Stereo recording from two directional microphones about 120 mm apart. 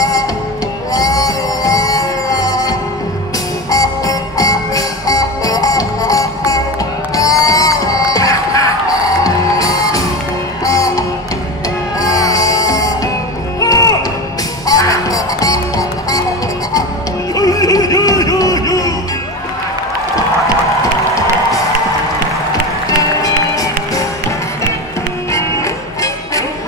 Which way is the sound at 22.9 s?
30° left (ahead or behind).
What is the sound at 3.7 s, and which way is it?
Music, 30° left (ahead or behind).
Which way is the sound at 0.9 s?
30° left (ahead or behind).